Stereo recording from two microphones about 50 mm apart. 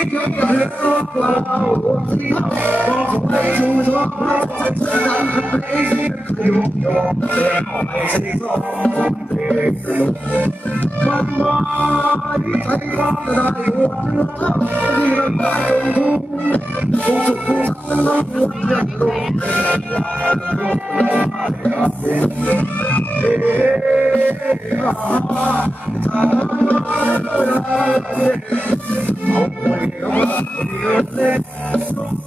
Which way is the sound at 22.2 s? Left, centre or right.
Left.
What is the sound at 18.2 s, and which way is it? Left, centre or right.
Music, left.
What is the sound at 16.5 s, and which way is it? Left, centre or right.
Music, left.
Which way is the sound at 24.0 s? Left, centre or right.
Right.